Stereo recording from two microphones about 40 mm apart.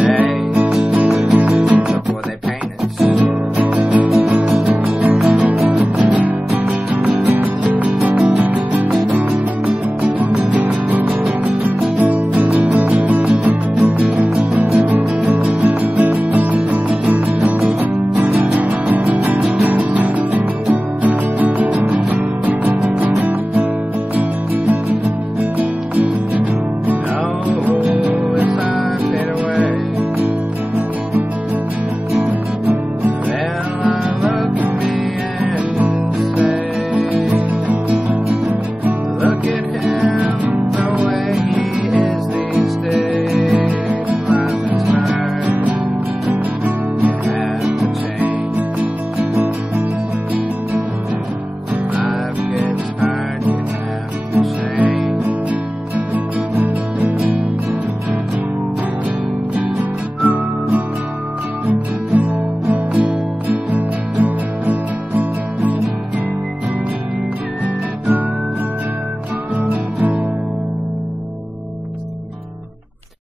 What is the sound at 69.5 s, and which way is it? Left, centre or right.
Music, right.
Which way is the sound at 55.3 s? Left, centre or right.
Right.